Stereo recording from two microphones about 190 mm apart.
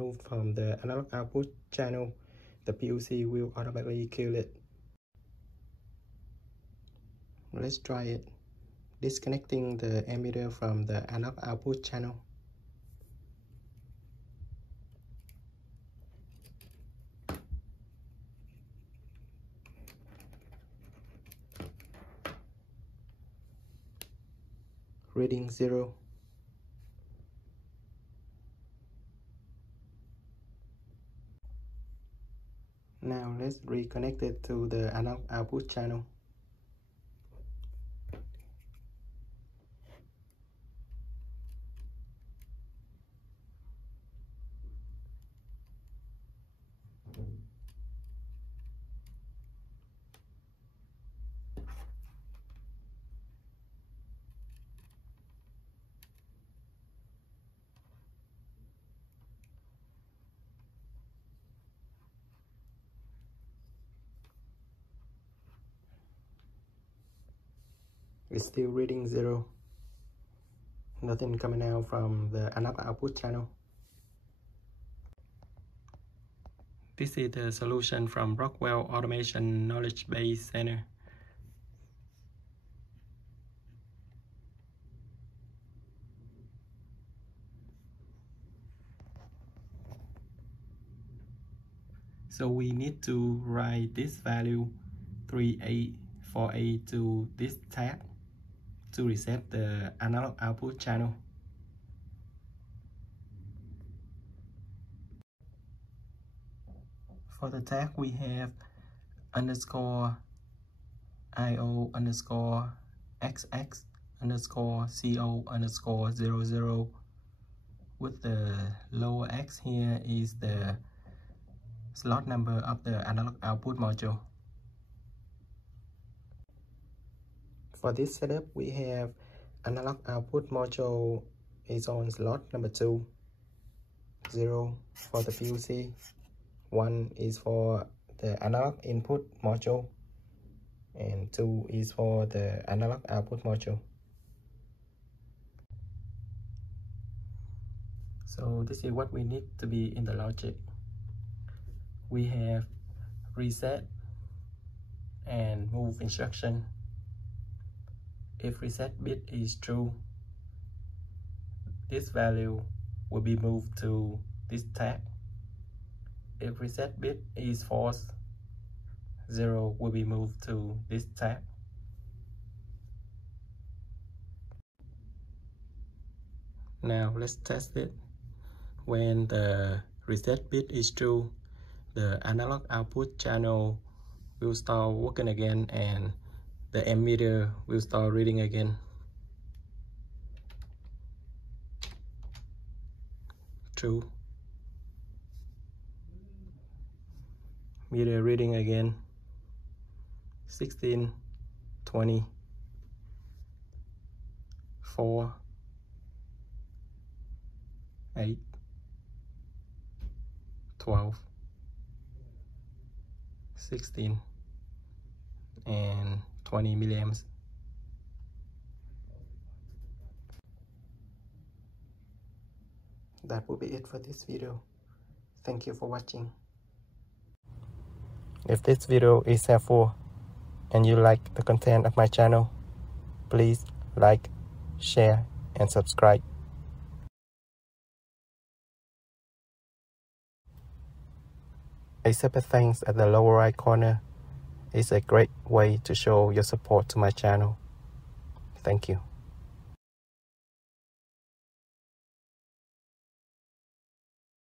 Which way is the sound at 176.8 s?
20° right (ahead or behind).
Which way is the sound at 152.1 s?
10° right (ahead or behind).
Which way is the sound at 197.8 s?
15° right (ahead or behind).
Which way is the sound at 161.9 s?
10° right (ahead or behind).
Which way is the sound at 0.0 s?
10° right (ahead or behind).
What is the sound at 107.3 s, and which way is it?
Speech, 15° right (ahead or behind).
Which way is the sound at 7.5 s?
15° right (ahead or behind).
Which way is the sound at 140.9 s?
10° right (ahead or behind).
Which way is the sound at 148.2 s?
10° right (ahead or behind).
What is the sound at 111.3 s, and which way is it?
Speech, 15° right (ahead or behind).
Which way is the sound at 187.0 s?
25° right (ahead or behind).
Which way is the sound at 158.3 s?
10° right (ahead or behind).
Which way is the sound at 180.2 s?
30° right (ahead or behind).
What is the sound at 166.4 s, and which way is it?
Speech, 10° right (ahead or behind).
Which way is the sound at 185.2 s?
25° right (ahead or behind).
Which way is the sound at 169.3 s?
10° right (ahead or behind).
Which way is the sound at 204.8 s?
15° right (ahead or behind).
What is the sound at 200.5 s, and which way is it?
Speech, 15° right (ahead or behind).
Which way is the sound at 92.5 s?
10° right (ahead or behind).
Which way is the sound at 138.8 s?
10° right (ahead or behind).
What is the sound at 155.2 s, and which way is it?
Speech, 5° right (ahead or behind).